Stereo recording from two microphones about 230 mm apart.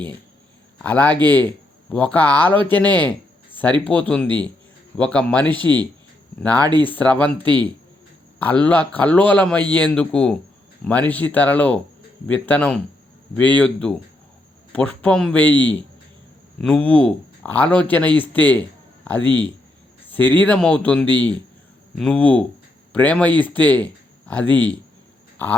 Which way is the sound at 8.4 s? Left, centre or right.
Centre.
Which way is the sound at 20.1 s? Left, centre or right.
Centre.